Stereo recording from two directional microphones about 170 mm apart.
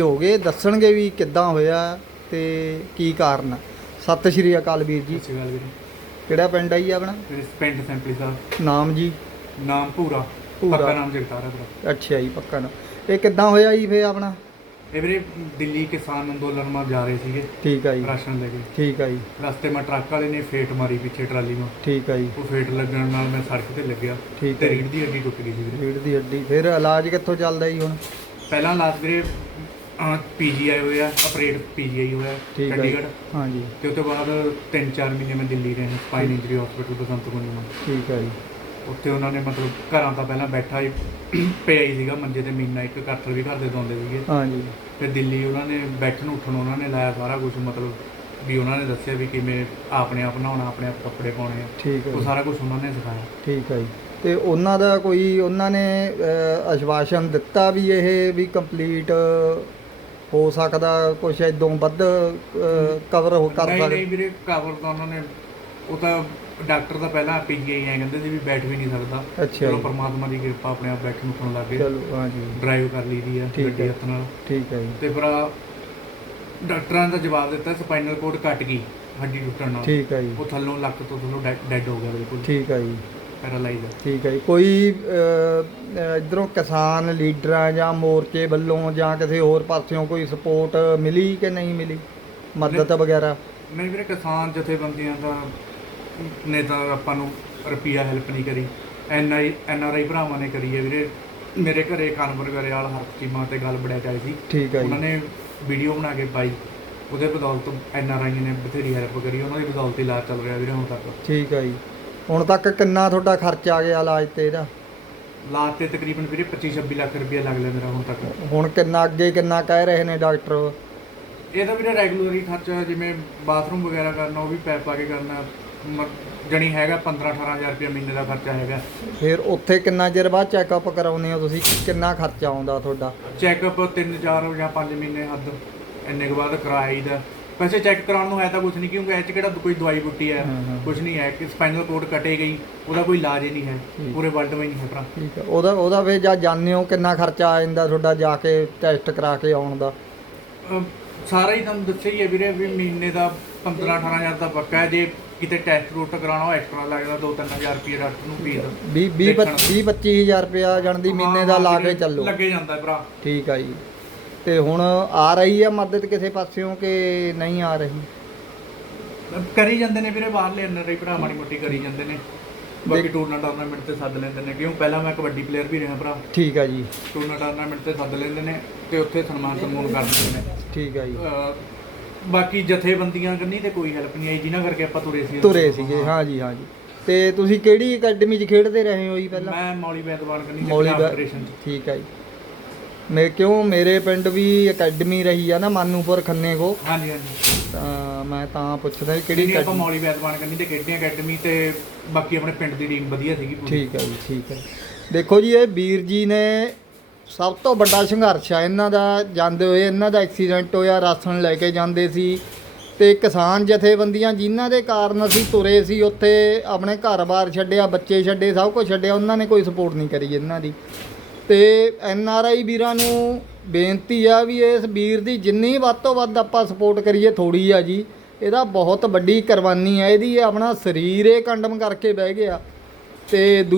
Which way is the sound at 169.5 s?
15° left (ahead or behind).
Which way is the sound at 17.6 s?
10° right (ahead or behind).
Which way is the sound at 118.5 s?
10° right (ahead or behind).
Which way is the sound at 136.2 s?
20° left (ahead or behind).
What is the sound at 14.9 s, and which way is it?
A man's voice, 15° left (ahead or behind).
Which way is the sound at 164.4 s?
10° right (ahead or behind).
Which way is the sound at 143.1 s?
20° left (ahead or behind).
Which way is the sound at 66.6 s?
20° left (ahead or behind).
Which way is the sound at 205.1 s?
5° right (ahead or behind).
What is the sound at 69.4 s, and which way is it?
Mantra, 10° right (ahead or behind).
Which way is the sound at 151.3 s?
20° left (ahead or behind).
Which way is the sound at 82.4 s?
15° right (ahead or behind).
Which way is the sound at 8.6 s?
10° right (ahead or behind).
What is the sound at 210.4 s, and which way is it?
A man's voice, 5° right (ahead or behind).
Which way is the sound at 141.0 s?
20° left (ahead or behind).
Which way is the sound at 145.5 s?
10° right (ahead or behind).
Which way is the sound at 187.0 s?
10° right (ahead or behind).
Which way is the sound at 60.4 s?
10° right (ahead or behind).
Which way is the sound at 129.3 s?
15° right (ahead or behind).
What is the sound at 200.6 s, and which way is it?
A man's voice, 20° left (ahead or behind).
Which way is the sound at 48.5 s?
15° left (ahead or behind).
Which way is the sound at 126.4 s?
15° left (ahead or behind).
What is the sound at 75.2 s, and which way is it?
Speech, 20° left (ahead or behind).